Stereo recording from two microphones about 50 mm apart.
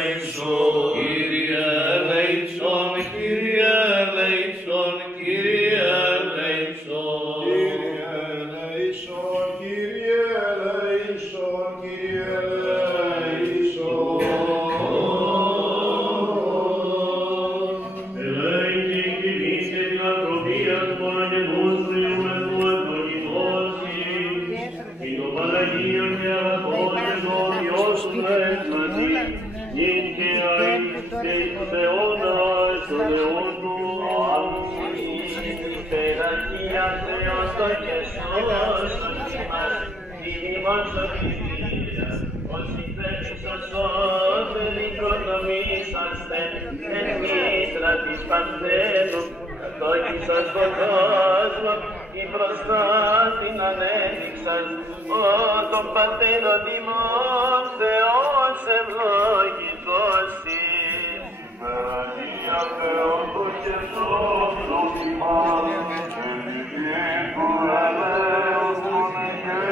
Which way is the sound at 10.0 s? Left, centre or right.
Right.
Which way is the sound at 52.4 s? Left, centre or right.
Right.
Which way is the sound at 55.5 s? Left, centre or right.
Right.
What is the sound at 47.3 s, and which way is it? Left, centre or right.
Music, right.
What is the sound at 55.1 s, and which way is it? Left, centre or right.
Music, right.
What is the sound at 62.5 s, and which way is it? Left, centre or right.
Music, right.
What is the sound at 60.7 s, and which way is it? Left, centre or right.
Music, right.